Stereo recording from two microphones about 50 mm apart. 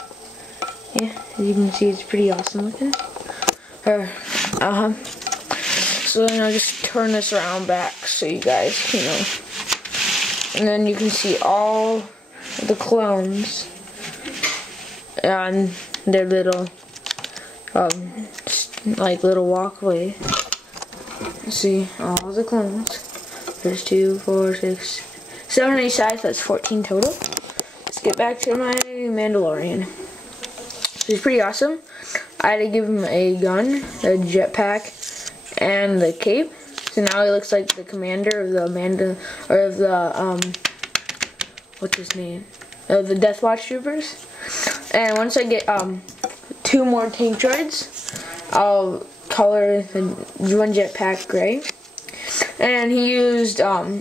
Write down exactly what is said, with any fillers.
Yeah, as you can see, it's pretty awesome looking. Or, uh-huh. So then I'll just turn this around back so you guys, you know. And then you can see all the clones on their little, um, like little walkway. See, all the clones. There's two, four, six, seven on each side, so that's fourteen total. Let's get back to my Mandalorian. He's pretty awesome. I had to give him a gun, a jetpack, and the cape. So now he looks like the commander of the Manda, or of the um, what's his name? Of the Death Watch troopers. And once I get um two more tank droids, I'll color the one jetpack gray. And he used um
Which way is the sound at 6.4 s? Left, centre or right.
Left.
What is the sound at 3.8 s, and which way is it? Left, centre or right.
Speech, left.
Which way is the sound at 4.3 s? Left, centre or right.
Centre.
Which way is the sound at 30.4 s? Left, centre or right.
Centre.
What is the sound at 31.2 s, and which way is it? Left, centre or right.
Speech, centre.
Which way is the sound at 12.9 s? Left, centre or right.
Left.